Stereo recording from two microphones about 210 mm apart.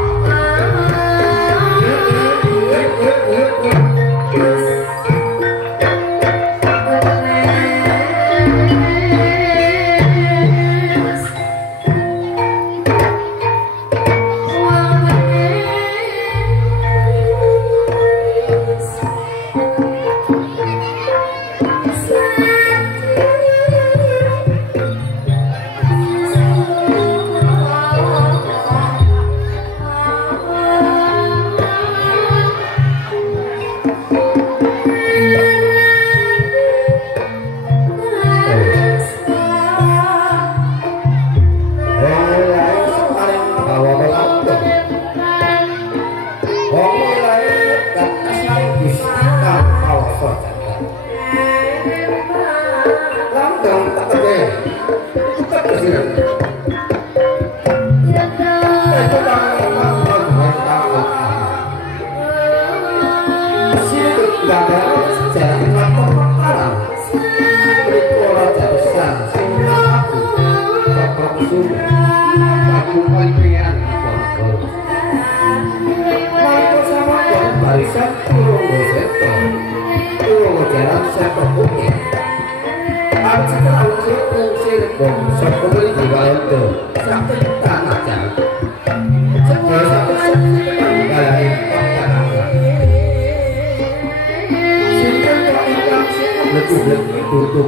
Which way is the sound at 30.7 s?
45° left (ahead or behind).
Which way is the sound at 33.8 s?
45° left (ahead or behind).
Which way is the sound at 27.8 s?
45° left (ahead or behind).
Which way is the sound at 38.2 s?
45° left (ahead or behind).